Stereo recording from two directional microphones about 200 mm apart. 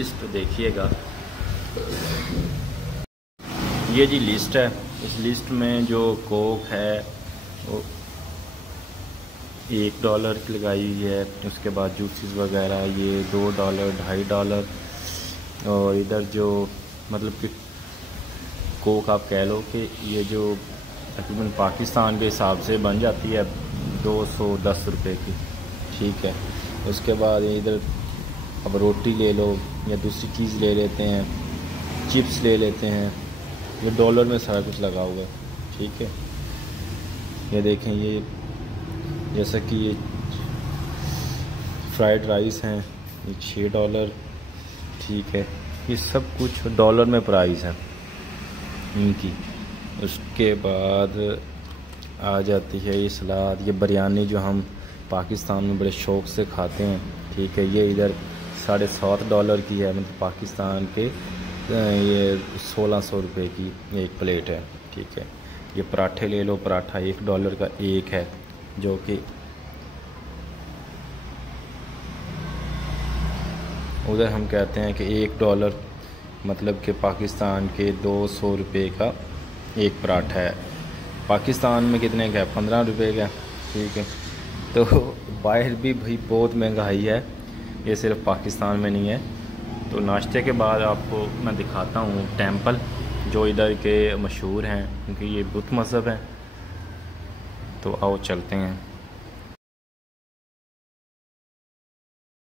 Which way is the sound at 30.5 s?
20° right (ahead or behind).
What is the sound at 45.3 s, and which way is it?
Speech, 10° right (ahead or behind).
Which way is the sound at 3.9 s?
5° right (ahead or behind).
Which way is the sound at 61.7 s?
15° right (ahead or behind).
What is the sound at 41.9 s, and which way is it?
Speech, 20° right (ahead or behind).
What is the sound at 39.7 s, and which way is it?
Speech, 25° right (ahead or behind).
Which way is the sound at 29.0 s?
20° right (ahead or behind).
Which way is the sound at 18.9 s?
20° right (ahead or behind).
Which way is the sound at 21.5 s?
15° right (ahead or behind).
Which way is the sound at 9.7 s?
10° right (ahead or behind).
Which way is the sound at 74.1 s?
Centre (ahead or behind).